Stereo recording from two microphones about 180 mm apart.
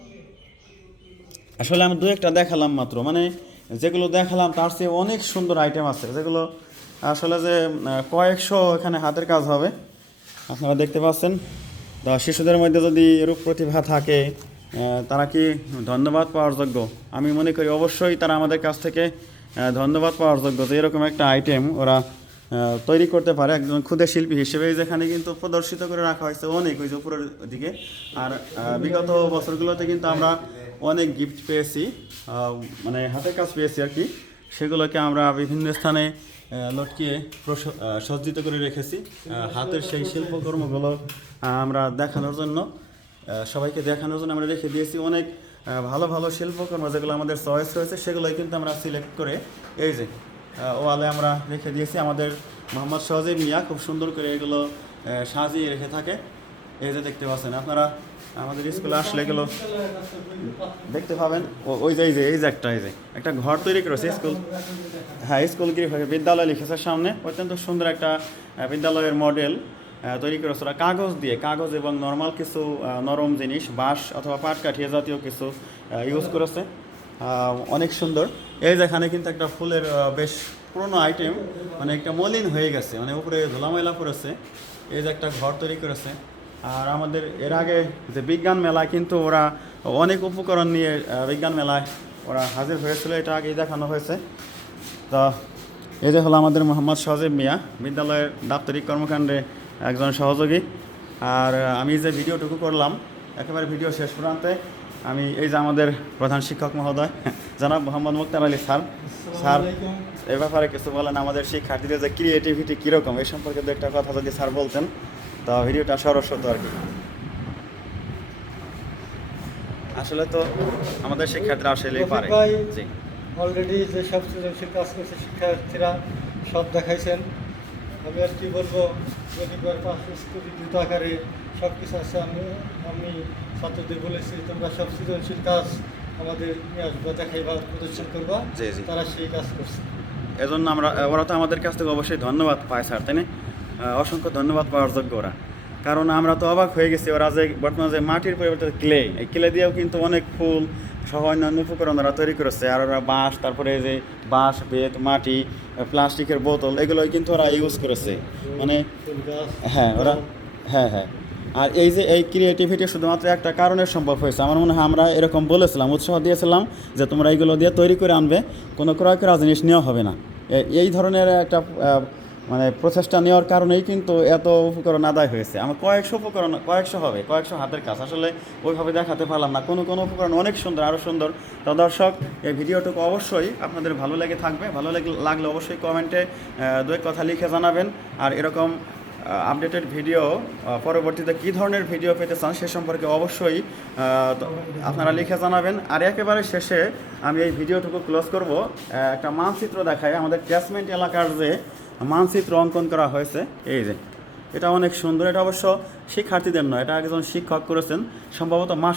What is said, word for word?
আসলে আমি দু একটা দেখালাম মাত্র, মানে যেগুলো দেখালাম তার চেয়ে অনেক সুন্দর আইটেম আছে, যেগুলো আসলে যে কয়েকশো এখানে হাতের কাজ হবে। আপনারা দেখতে পাচ্ছেন, শিশুদের মধ্যে যদি এরূপ প্রতিভা থাকে তারা কি ধন্যবাদ পাওয়ার যোগ্য? আমি মনে করি অবশ্যই তারা আমাদের কাছ থেকে ধন্যবাদ পাওয়ার যোগ্য যে এরকম একটা আইটেম ওরা তৈরি করতে পারে একজন ক্ষুদে শিল্পী হিসেবে। যেখানে কিন্তু প্রদর্শিত করে রাখা হয়েছে অনেক ওই যে উপরের দিকে। আর বিগত বছরগুলোতে কিন্তু আমরা অনেক গিফট পেয়েছি, মানে হাতের কাজ পেয়েছি আর কি, সেগুলোকে আমরা বিভিন্ন স্থানে লটকিয়ে সজ্জিত করে রেখেছি। হাতের সেই শিল্পকর্মগুলো আমরা দেখানোর জন্য, সবাইকে দেখানোর জন্য আমরা রেখে দিয়েছি। অনেক ভালো ভালো শিল্পকর্ম যেগুলো আমাদের চয়েস রয়েছে সেগুলোই কিন্তু আমরা সিলেক্ট করে এই যে ওয়ালে আমরা রেখে দিয়েছি। আমাদের মোহাম্মদ সহজে মিয়া খুব সুন্দর করে এগুলো সাজিয়ে রেখে থাকে। এই যে দেখতে পাচ্ছেন আপনারা, আমাদের স্কুলে আসলে এগুলো দেখতে পাবেন। ওই যে এই যে এই যে একটা এই যে একটা ঘর তৈরি করেছে স্কুল, হ্যাঁ স্কুল গৃহ বিদ্যালয় লিখেছে সামনে, অত্যন্ত সুন্দর একটা বিদ্যালয়ের মডেল তৈরি করেছে ওরা কাগজ দিয়ে। কাগজ এবং নর্মাল কিছু নরম জিনিস, বাঁশ অথবা পাটকাঠি জাতীয় কিছু ইউজ করেছে, অনেক সুন্দর। এই যেখানে কিন্তু একটা ফুলের বেশ পুরনো আইটেম, মানে একটা মলিন হয়ে গেছে, মানে উপরে ধুলাময়লা পড়েছে। এই যে একটা ঘর তৈরি করেছে। আর আমাদের এর আগে যে বিজ্ঞান মেলায় কিন্তু ওরা অনেক উপকরণ নিয়ে বিজ্ঞান মেলায় ওরা হাজির হয়েছিল, এটা আগেই দেখানো হয়েছে। তো এই যে হলো আমাদের মোহাম্মদ সজীব মিয়া, বিদ্যালয়ের দাপ্তরিক কর্মকাণ্ডে একজন সহযোগী। আর আমি যে ভিডিওটুকু করলাম একেবারে ভিডিও শেষ প্রান্তে আমি এই যে আমাদের প্রধান শিক্ষক মহোদয় জনাব মোহাম্মদ মুক্তার আলী স্যার স্যার এ ব্যাপারে কিছু বলেন, আমাদের শিক্ষার্থীদের যে ক্রিয়েটিভিটি কীরকম এই সম্পর্কে দু একটা কথা যদি স্যার বলতেন তা ভিডিওটা সরস হতো আর কি। আসলে তো আমাদের শিক্ষার্থীরা আসলেই পারে। জি, অলরেডি যে সব সৃজনশীল কাজ করছে শিক্ষার্থীরা সব দেখাইছেন। আমি আর কি বলবো, প্রতিবার দ্রুত আকারে সব কিছু আছে। আমি আমি ছাত্রদের বলেছি তোমরা সব সৃজনশীল কাজ আমাদের নিয়ে আসবা, দেখাইবা, প্রদর্শন করবা, তারা সেই কাজ করছে। এজন্য আমরা ওরা তো আমাদের কাছ থেকে অবশ্যই ধন্যবাদ পায় স্যার, তাই না? অসংখ্য ধন্যবাদ পাওয়ার যোগ্য ওরা, কারণ আমরা তো অবাক হয়ে গেছি। ওরা যে বর্তমানে যে মাটির পরিবর্তে ক্লে, এই ক্লে দিয়েও কিন্তু অনেক ফুল সহ অন্যান্য উপকরণ ওরা তৈরি করেছে। আর ওরা বাঁশ, তারপরে যে বাঁশ, বেত, মাটি, প্লাস্টিকের বোতল, এগুলোই কিন্তু ওরা ইউজ করেছে। মানে হ্যাঁ ওরা হ্যাঁ হ্যাঁ আর এই যে এই ক্রিয়েটিভিটি শুধুমাত্র একটা কারণের সম্ভব হয়েছে। আমার মনে হয় আমরা এরকম বলেছিলাম, উৎসাহ দিয়েছিলাম যে তোমরা এইগুলো দিয়ে তৈরি করে আনবে, কোনো ক্রয় করা জিনিস নেওয়া হবে না। এই ধরনের একটা মানে প্রচেষ্টা নেওয়ার কারণেই কিন্তু এত উপকরণ আদায় হয়েছে। আমার কয়েকশো উপকরণ, কয়েকশো হবে, কয়েকশো হাতের কাজ আসলে ওইভাবে দেখাতে পারলাম না। কোনো কোনো উপকরণ অনেক সুন্দর, আরও সুন্দর। তো দর্শক, এই ভিডিওটুকু অবশ্যই আপনাদের ভালো লেগে থাকবে। ভালো লাগলে অবশ্যই কমেন্টে দু এক কথা লিখে জানাবেন। আর এরকম আপডেটেড ভিডিও পরবর্তীতে কী ধরনের ভিডিও পেতে চান সে সম্পর্কে অবশ্যই আপনারা লিখে জানাবেন। আর একেবারে শেষে আমি এই ভিডিওটুকু ক্লোজ করব একটা মানচিত্র দেখায়। আমাদের ক্যাচমেন্ট এলাকার যে মানচিত্র অঙ্কন করা হয়েছে, এই যে এটা অনেক সুন্দর। এটা অবশ্য শিক্ষার্থীদের নয়, এটা একজন শিক্ষক করেছেন, সম্ভবত মাস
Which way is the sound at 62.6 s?
5° right (ahead or behind).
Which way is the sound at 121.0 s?
5° left (ahead or behind).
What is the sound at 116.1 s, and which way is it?
A man's voice, 20° left (ahead or behind).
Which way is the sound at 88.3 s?
10° right (ahead or behind).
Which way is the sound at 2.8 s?
35° left (ahead or behind).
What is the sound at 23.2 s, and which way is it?
A man's voice, 20° left (ahead or behind).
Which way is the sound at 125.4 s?
15° left (ahead or behind).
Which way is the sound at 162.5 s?
30° left (ahead or behind).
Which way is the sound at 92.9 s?
5° right (ahead or behind).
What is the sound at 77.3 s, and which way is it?
Speech, 20° left (ahead or behind).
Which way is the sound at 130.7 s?
15° left (ahead or behind).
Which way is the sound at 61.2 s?
20° left (ahead or behind).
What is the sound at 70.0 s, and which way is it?
A man's voice, 5° left (ahead or behind).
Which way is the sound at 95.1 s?
20° left (ahead or behind).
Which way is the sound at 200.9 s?
5° right (ahead or behind).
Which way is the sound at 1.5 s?
45° left (ahead or behind).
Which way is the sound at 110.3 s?
10° left (ahead or behind).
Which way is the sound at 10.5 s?
35° left (ahead or behind).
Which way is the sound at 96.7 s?
5° left (ahead or behind).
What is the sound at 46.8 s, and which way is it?
Speech, 15° right (ahead or behind).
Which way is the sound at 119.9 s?
20° left (ahead or behind).